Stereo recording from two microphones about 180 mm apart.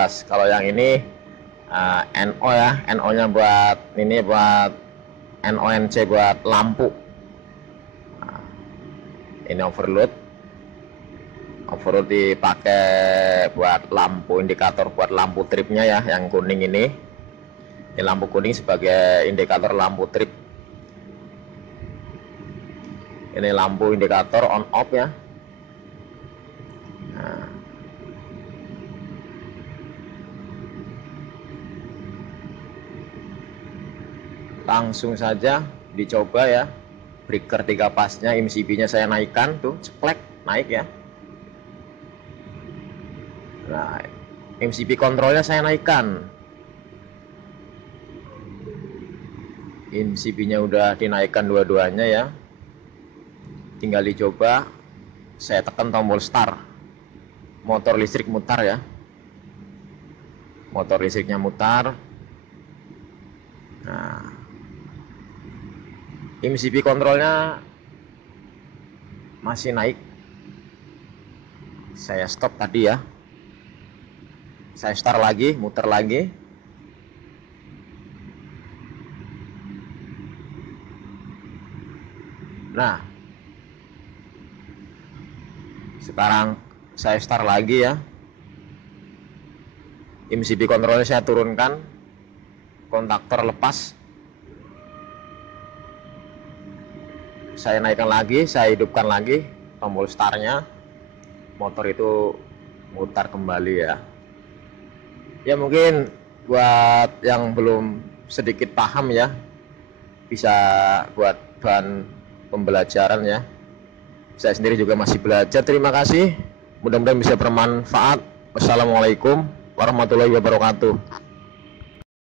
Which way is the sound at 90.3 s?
80° right.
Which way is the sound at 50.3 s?
90° right.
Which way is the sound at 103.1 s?
45° right (ahead or behind).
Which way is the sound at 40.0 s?
65° right (ahead or behind).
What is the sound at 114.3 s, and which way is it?
A man's voice, 40° right (ahead or behind).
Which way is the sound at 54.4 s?
40° right (ahead or behind).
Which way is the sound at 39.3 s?
45° right (ahead or behind).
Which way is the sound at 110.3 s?
40° right (ahead or behind).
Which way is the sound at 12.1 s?
75° right (ahead or behind).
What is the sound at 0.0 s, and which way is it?
Speech, 35° right (ahead or behind).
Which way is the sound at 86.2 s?
40° right (ahead or behind).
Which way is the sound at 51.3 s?
40° right (ahead or behind).